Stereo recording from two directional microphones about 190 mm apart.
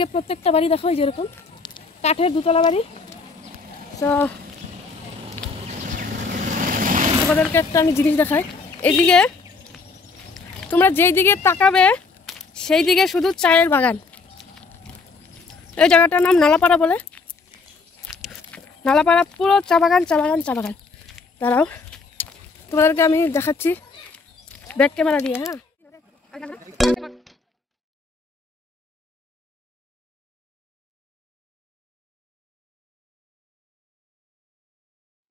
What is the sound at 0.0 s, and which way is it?
Speech, 30° left (ahead or behind).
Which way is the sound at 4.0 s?
10° left (ahead or behind).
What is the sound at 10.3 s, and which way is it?
Speech, 5° left (ahead or behind).